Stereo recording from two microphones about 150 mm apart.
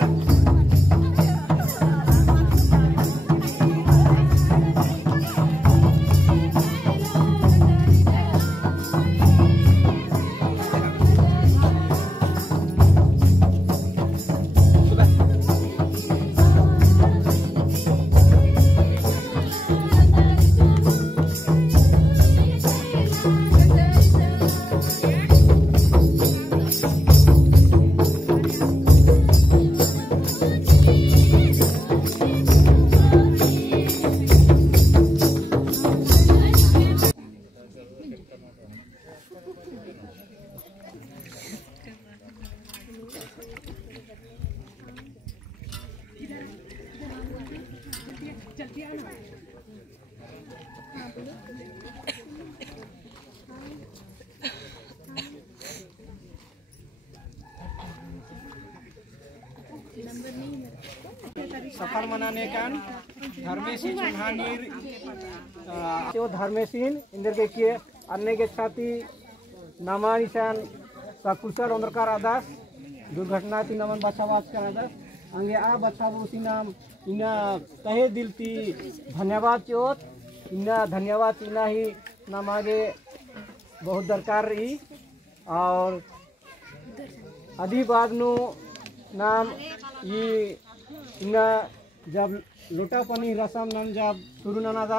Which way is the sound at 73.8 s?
40° right (ahead or behind).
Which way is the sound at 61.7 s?
30° left (ahead or behind).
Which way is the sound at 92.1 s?
70° left (ahead or behind).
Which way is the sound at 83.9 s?
5° left (ahead or behind).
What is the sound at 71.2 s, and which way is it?
Speech, 15° left (ahead or behind).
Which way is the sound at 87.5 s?
25° left (ahead or behind).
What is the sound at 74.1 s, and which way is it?
Speech, 60° right (ahead or behind).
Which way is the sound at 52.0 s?
90° left.